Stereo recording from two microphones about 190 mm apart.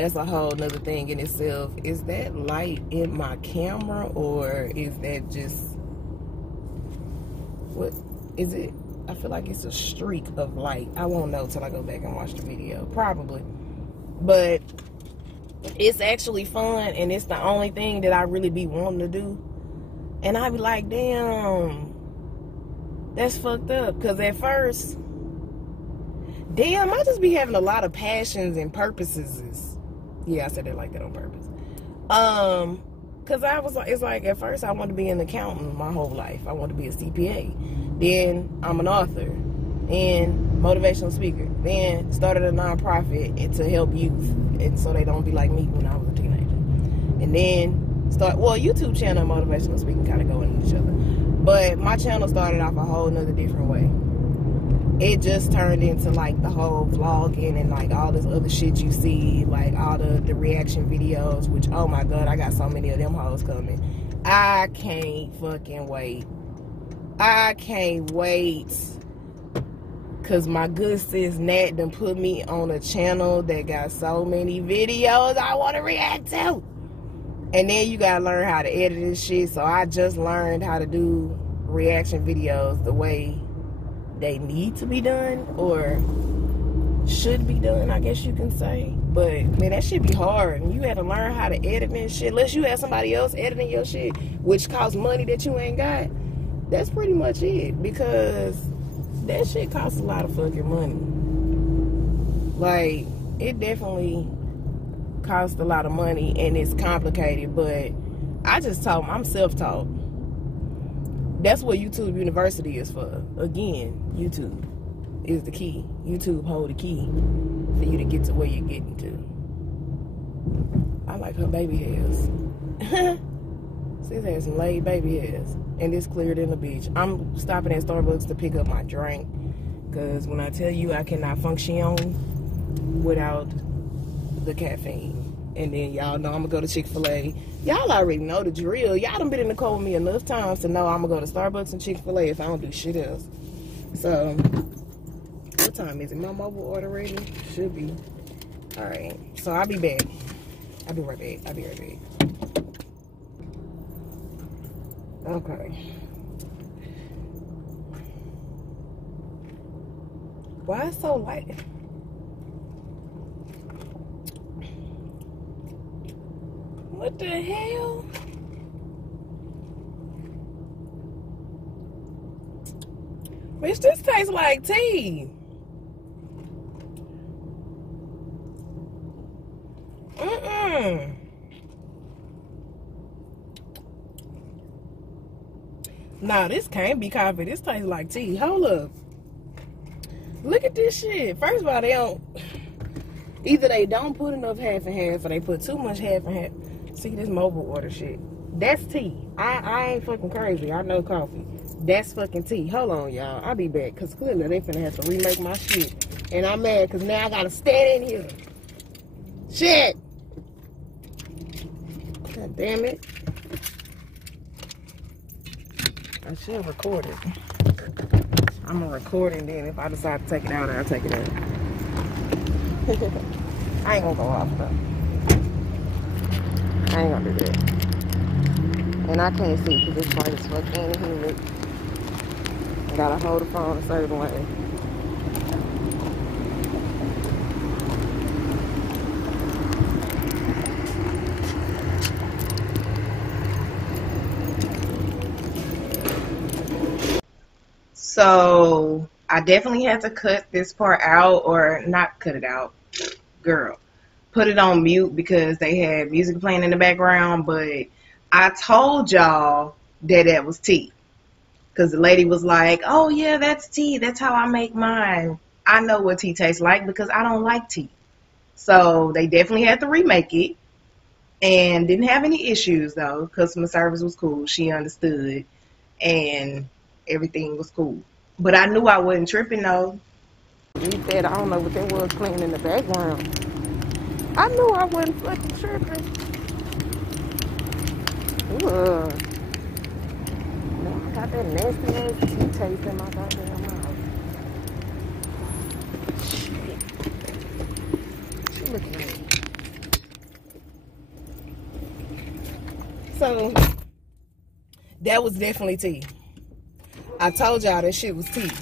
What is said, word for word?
That's a whole nother thing in itself. Is that light in my camera, or is that just, what is it? I feel like it's a streak of light. I won't know till I go back and watch the video, probably. But it's actually fun, and it's the only thing that I really be wanting to do. And I be like, damn, that's fucked up. Because at first, damn, I just be having a lot of passions and purposes. Yeah, I said it like that on purpose. Um, because I was like, it's like at first I wanted to be an accountant my whole life. I wanted to be a C P A. Then I'm an author and motivational speaker. Then started a nonprofit to help youth, and so they don't be like me when I was a teenager. And then start, well, YouTube channel and motivational speaking kind of go into each other. But my channel started off a whole nother different way. It just turned into like the whole vlogging and like all this other shit you see, like all the, the reaction videos, which, oh my God, I got so many of them hoes coming. I can't fucking wait. I can't wait. Cause my good sis Nat done put me on a channel that got so many videos I want to react to. And then you gotta learn how to edit this shit. So I just learned how to do reaction videos the way they need to be done, or should be done, I guess you can say. But man, that shit be hard, and you have to learn how to edit that shit. Unless you have somebody else editing your shit, which costs money that you ain't got. That's pretty much it, because that shit costs a lot of fucking money. Like, it definitely costs a lot of money, and it's complicated. But I just told them I'm self-taught. That's what YouTube University is for. Again, YouTube is the key. YouTube hold the key for you to get to where you're getting to. I like her baby hairs. Sis has some laid baby hairs. And it's cleared in the beach. I'm stopping at Starbucks to pick up my drink. Because when I tell you I cannot function without the caffeine. And then y'all know I'm going to go to Chick-fil-A. Y'all already know the drill. Y'all done been in the car with me enough times to know I'm going to go to Starbucks and Chick-fil-A if I don't do shit else. So, what time is it? My mobile order ready? Should be. Alright. So, I'll be back. I'll be right back. I'll be right back. Okay. Why is it so light? What the hell? Bitch, this tastes like tea. Mm-mm. Nah, this can't be coffee. This tastes like tea. Hold up. Look at this shit. First of all, they don't... Either they don't put enough half and half or they put too much half and half. See this mobile order shit. That's tea. I, I ain't fucking crazy. I know coffee. That's fucking tea. Hold on, y'all. I'll be back. Because clearly they finna have to remake my shit. And I'm mad because now I gotta stand in here. Shit. God damn it. I should record it. I'm gonna record it and then if I decide to take it out, I'll take it out. I ain't gonna go off though. I ain't gonna do that. And I can't see because it's light as fuck and humid. I gotta hold the phone a certain way. So I definitely had to cut this part out, or not cut it out, girl. Put it on mute because they had music playing in the background, but I told y'all that that was tea. Because the lady was like, oh yeah, that's tea. That's how I make mine. I know what tea tastes like because I don't like tea. So they definitely had to remake it. And didn't have any issues though. Customer service was cool. She understood. And everything was cool. But I knew I wasn't tripping though. You said I don't know what that was playing in the background. I knew I wasn't fucking tripping. Ugh. Man, I got that nasty ass tea taste in my goddamn mouth. Shit. She looking at me. So that was definitely tea. I told y'all that shit was tea.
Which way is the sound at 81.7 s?
5° left (ahead or behind).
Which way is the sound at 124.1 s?
5° left (ahead or behind).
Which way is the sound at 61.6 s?
5° left (ahead or behind).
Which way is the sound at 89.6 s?
5° left (ahead or behind).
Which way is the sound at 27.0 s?
Centre (ahead or behind).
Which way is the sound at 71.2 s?
5° left (ahead or behind).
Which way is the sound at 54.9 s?
5° left (ahead or behind).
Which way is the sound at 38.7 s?
5° left (ahead or behind).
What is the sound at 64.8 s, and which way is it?
Speech, 10° left (ahead or behind).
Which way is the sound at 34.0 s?
Centre (ahead or behind).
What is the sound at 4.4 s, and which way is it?
Speech, 10° left (ahead or behind).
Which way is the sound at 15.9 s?
Centre (ahead or behind).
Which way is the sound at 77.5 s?
5° left (ahead or behind).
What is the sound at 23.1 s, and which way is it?
Speech, 5° left (ahead or behind).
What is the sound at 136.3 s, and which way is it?
Speech, centre (ahead or behind).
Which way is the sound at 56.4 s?
10° left (ahead or behind).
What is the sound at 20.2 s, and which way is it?
Speech, 5° left (ahead or behind).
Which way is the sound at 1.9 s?
20° left (ahead or behind).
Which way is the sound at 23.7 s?
10° left (ahead or behind).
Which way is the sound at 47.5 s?
Centre (ahead or behind).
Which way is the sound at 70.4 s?
10° left (ahead or behind).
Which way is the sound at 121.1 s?
10° left (ahead or behind).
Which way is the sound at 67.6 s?
5° left (ahead or behind).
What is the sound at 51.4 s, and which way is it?
Speech, 5° left (ahead or behind).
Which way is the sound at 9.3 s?
10° left (ahead or behind).